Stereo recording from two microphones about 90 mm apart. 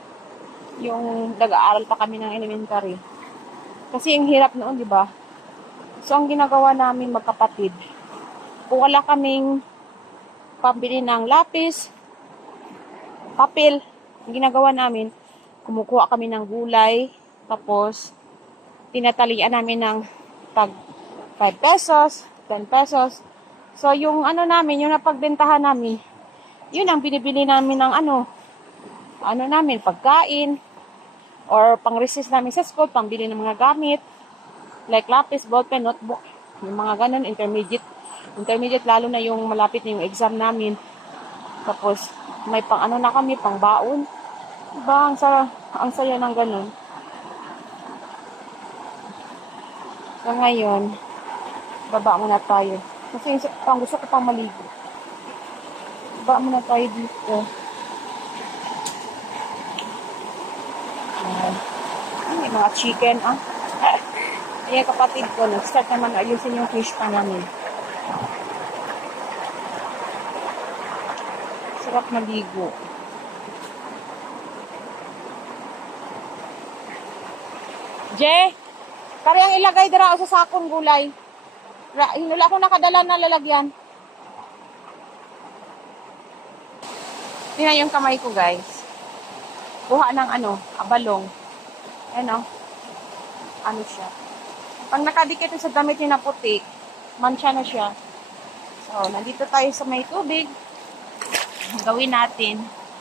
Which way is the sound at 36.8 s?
75° left (ahead or behind).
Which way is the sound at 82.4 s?
60° left (ahead or behind).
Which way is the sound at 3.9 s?
90° left.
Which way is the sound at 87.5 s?
15° left (ahead or behind).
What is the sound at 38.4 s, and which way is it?
Speech, 90° left.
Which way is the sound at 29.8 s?
75° left (ahead or behind).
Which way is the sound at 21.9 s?
40° left (ahead or behind).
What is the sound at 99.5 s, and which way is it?
Speech, 30° left (ahead or behind).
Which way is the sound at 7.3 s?
80° left.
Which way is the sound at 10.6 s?
70° left (ahead or behind).